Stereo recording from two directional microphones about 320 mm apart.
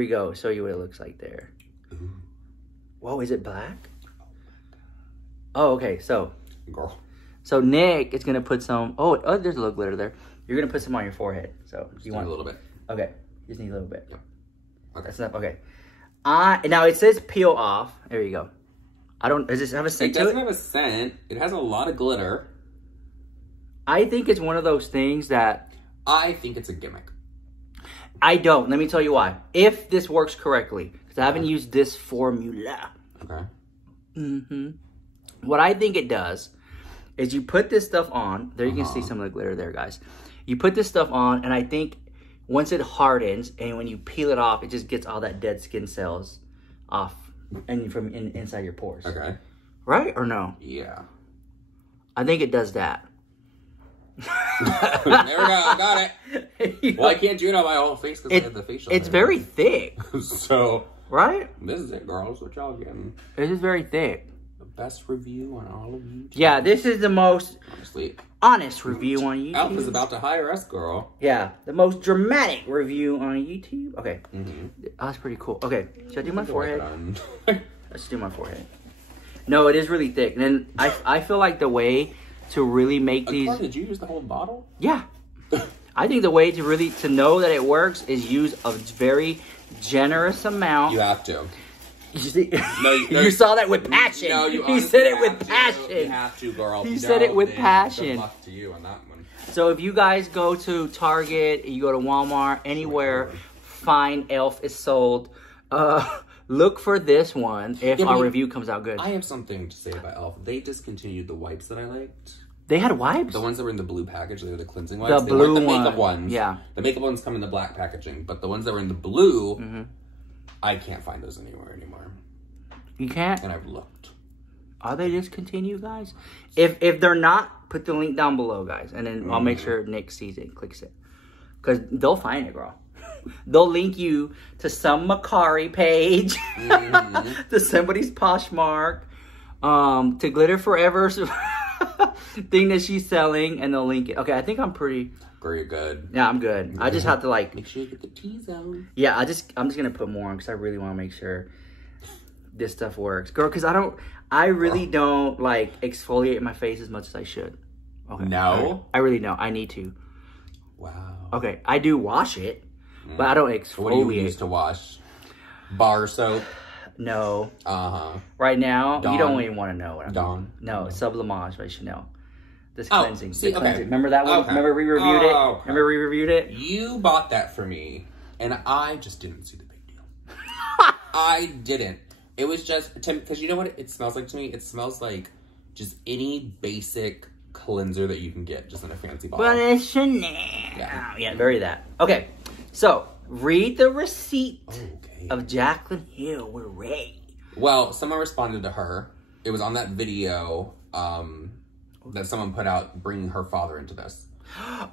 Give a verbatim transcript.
Here we go. I'll show you what it looks like there. Ooh. Whoa, is it black? Oh, okay. So, girl. So Nick is gonna put some. Oh, oh, there's a little glitter there. You're gonna put some on your forehead. So just you want a little bit. Okay, you just need a little bit. Yeah. Okay. That's enough. Okay. Uh, now it says peel off. There you go. I don't. Does this have a scent? It doesn't have a scent. It has a lot of glitter. I think it's one of those things that. I think it's a gimmick. I don't. Let me tell you why. If this works correctly, because I haven't used this formula. Okay. Mm-hmm. What I think it does is you put this stuff on. There you uh-huh. can see some of the glitter there, guys. You put this stuff on, and I think once it hardens and when you peel it off, it just gets all that dead skin cells off and from in, inside your pores. Okay. Right or no? Yeah. I think it does that. There we go. Got it. Well, I can't do it on my whole face because I have the facial. It's very thick. So. Right? This is it, girls. What y'all getting? This is very thick. The best review on all of YouTube. Yeah, this is the most honestly honest review on YouTube. Alpha's about to hire us, girl. Yeah, the most dramatic review on YouTube. Okay. Mm-hmm. Oh, that's pretty cool. Okay, should I do my forehead? Let's do my forehead. No, it is really thick. And then I, I feel like the way to really make these... Clark, did you use the whole bottle? Yeah. I think the way to really, to know that it works is use a very generous amount. You have to. You, see, no, you, no, you saw that with passion. No, you he said it with to. passion. You have to, girl. He no, said it with passion. Good luck to you on that one. So if you guys go to Target, you go to Walmart, anywhere, oh, fine Elf is sold. Uh, look for this one if yeah, our you, review comes out good. I have something to say about Elf. They discontinued the wipes that I liked. They had wipes? The ones that were in the blue package, they were the cleansing wipes. The they blue the makeup one. ones. Yeah. The makeup ones come in the black packaging, but the ones that were in the blue, mm-hmm. I can't find those anywhere anymore. You can't? And I've looked. Are they discontinued, guys? If if they're not, put the link down below, guys. And then mm-hmm. I'll make sure Nick sees it and clicks it. Because they'll find it, girl. They'll link you to some Macari page. Mm-hmm. To somebody's Poshmark. Um, to Glitter Forever thing that she's selling. And they'll link it. Okay, I think I'm pretty... Pretty good. Yeah, I'm good. Yeah. I just have to like... Make sure you get the T-zone. Yeah, I just, I'm just going to put more on because I really want to make sure this stuff works. Girl, because I don't... I really oh. don't like exfoliate my face as much as I should. Okay. No? I, I really don't. I need to. Wow. Okay, I do wash it, mm. but I don't exfoliate. What do you use to wash? Bar soap? No. Uh-huh. Right now, Dawn. You don't even want to know what I'm Dawn. doing. No, no. Sublimage by Chanel. This oh, cleansing. See, okay. cleansing. Remember that one? Okay. Remember we reviewed oh, it? Okay. Remember we reviewed it? You bought that for me, and I just didn't see the big deal. I didn't. It was just, because you know what it, it smells like to me? It smells like just any basic cleanser that you can get just in a fancy bottle. But it's Chanel. Yeah. yeah, very that. Okay, so read the receipt okay. of Jaclyn Hill with Ray. Well, someone responded to her. It was on that video um, that someone put out bringing her father into this.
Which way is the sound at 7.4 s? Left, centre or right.
Centre.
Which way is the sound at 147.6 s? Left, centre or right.
Centre.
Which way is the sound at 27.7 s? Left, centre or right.
Centre.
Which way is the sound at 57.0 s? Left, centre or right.
Centre.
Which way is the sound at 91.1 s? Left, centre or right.
Centre.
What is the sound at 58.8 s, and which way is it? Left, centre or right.
Speech, centre.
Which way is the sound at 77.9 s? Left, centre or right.
Centre.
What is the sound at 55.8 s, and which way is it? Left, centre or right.
Speech, centre.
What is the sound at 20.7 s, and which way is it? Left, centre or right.
Speech, centre.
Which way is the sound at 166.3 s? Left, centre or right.
Centre.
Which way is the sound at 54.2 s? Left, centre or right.
Centre.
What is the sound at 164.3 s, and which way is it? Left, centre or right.
Speech, centre.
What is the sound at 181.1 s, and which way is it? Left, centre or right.
Speech, centre.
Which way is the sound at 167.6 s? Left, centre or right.
Centre.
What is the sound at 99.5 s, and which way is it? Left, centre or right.
Speech, centre.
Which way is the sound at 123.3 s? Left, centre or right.
Centre.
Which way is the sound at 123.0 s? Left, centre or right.
Centre.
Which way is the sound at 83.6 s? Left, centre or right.
Centre.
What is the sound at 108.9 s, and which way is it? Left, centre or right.
Speech, centre.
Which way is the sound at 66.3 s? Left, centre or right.
Centre.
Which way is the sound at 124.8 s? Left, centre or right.
Centre.